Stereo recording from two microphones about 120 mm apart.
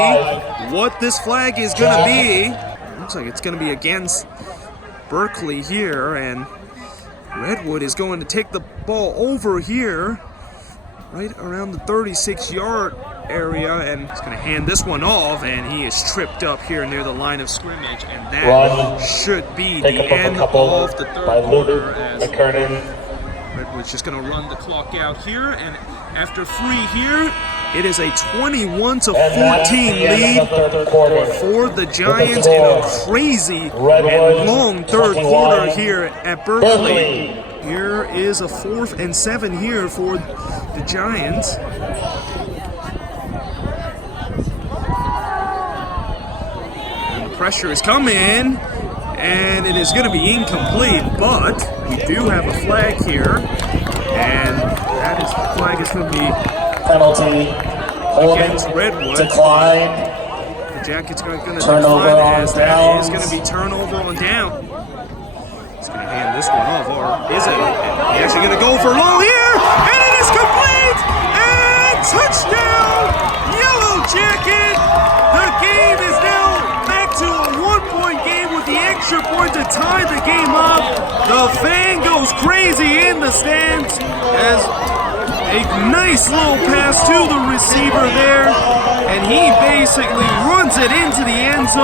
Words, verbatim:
what this flag is going to be. Looks like it's going to be against Berkeley here, and Redwood is going to take the ball over here, right around the thirty-six yard area, and he's going to hand this one off, and he is tripped up here near the line of scrimmage, and that Run. should be Take the end of the third quarter, as Redwood's just going to run the clock out here, and after three here, it is a twenty-one to fourteen lead for the Giants in a crazy and long third quarter here at Berkeley. Here is a fourth and seven here for the Giants. And the pressure is coming, and it is going to be incomplete, but we do have a flag here, and that is the flag is going to be penalty against Redwood. Decline. The Jackets are going to decline as that is going to be turnover on down. He's going to hand this one off, or is it? He's actually going to go for low here, and it is complete! And touchdown, Yellow Jacket! The game is now back to a one-point game with the extra point to tie the game up. The fan goes crazy in the stands as a nice little pass to the receiver there, and he basically runs it into the end zone.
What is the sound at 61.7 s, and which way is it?
A man's voice, 55° right (ahead or behind).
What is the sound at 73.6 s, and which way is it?
Run, 20° left (ahead or behind).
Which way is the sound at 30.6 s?
65° left (ahead or behind).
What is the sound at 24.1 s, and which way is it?
Speech, 40° left (ahead or behind).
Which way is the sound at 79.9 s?
15° left (ahead or behind).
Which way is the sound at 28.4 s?
25° left (ahead or behind).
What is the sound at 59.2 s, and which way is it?
A man's voice, 55° right (ahead or behind).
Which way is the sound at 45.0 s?
5° right (ahead or behind).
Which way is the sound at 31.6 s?
25° left (ahead or behind).